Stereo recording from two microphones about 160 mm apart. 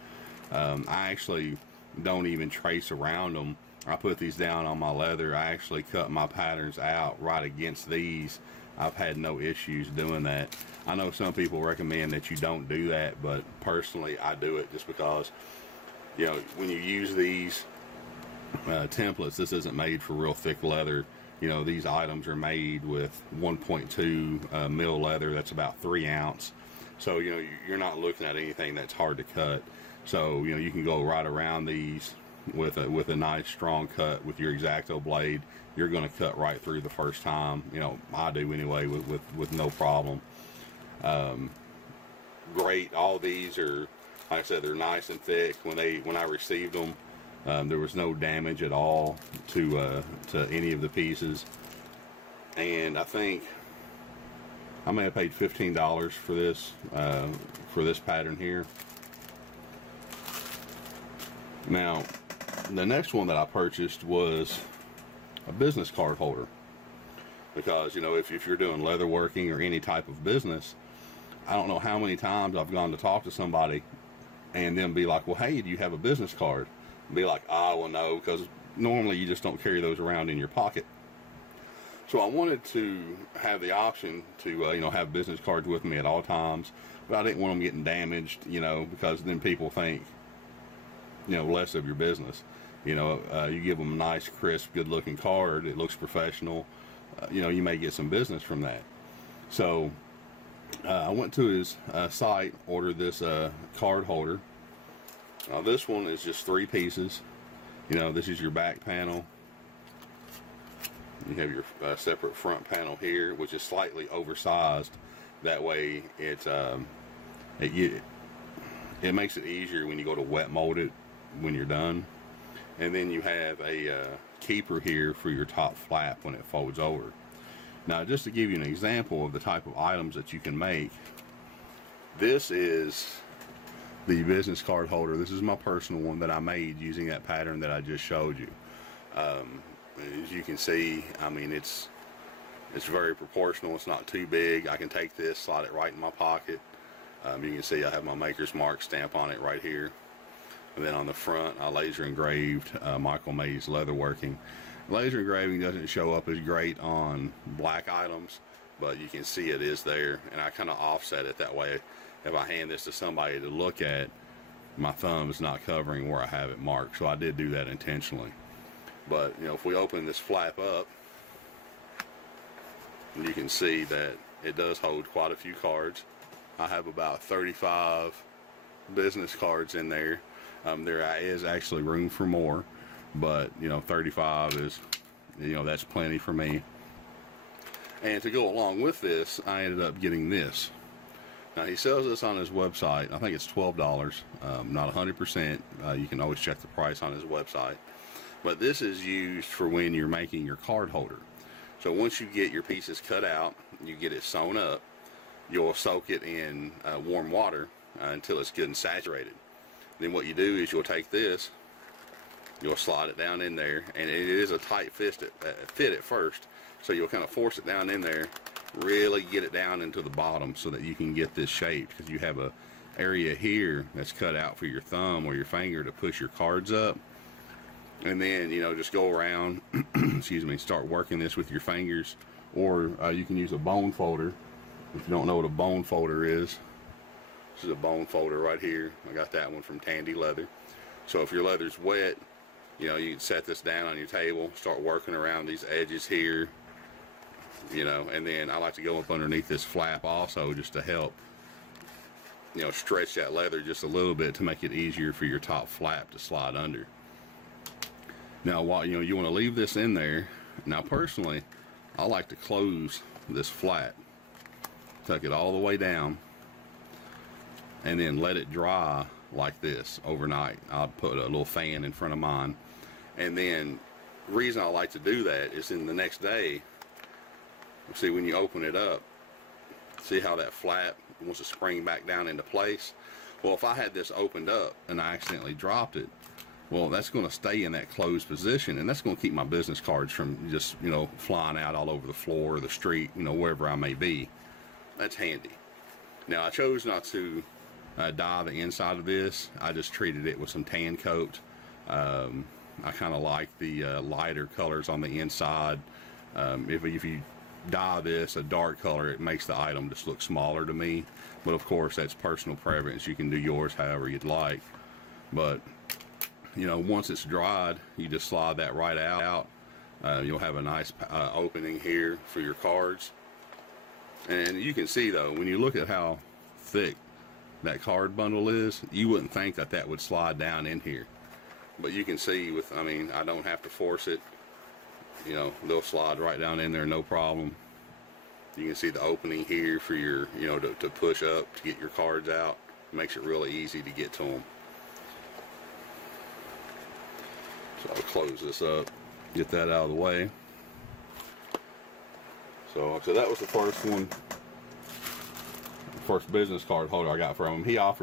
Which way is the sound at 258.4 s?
90° left.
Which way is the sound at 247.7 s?
90° left.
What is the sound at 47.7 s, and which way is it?
Speech, 50° left (ahead or behind).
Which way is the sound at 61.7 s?
45° left (ahead or behind).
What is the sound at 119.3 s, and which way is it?
Speech, 55° left (ahead or behind).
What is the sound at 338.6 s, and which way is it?
Speech, 90° left.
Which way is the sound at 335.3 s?
90° left.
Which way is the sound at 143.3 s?
80° left.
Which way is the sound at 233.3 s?
30° left (ahead or behind).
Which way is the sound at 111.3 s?
55° left (ahead or behind).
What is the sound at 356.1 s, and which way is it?
Speech, 35° left (ahead or behind).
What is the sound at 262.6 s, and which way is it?
Speech, 90° left.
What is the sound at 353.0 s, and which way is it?
Speech, 45° left (ahead or behind).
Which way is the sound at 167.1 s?
90° left.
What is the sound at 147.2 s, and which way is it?
Speech, 90° left.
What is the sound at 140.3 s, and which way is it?
Speech, 85° left.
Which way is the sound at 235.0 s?
25° left (ahead or behind).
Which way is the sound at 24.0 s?
55° left (ahead or behind).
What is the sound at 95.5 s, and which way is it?
Speech, 50° left (ahead or behind).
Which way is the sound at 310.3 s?
90° left.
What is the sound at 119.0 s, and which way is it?
Speech, 55° left (ahead or behind).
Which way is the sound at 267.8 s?
90° left.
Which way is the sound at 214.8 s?
90° left.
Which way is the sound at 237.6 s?
90° left.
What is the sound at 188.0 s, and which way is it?
Speech, 75° left (ahead or behind).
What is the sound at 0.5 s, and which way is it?
Speech, 55° left (ahead or behind).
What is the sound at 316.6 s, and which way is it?
Speech, 90° left.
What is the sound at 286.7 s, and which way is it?
Speech, 90° left.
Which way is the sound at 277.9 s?
90° left.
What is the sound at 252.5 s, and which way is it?
Speech, 90° left.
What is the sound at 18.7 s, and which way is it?
Speech, 55° left (ahead or behind).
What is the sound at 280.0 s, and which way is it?
Speech, 85° left.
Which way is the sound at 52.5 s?
50° left (ahead or behind).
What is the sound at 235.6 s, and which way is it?
Speech, 50° left (ahead or behind).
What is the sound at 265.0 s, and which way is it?
Speech, 90° left.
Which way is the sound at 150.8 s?
80° left.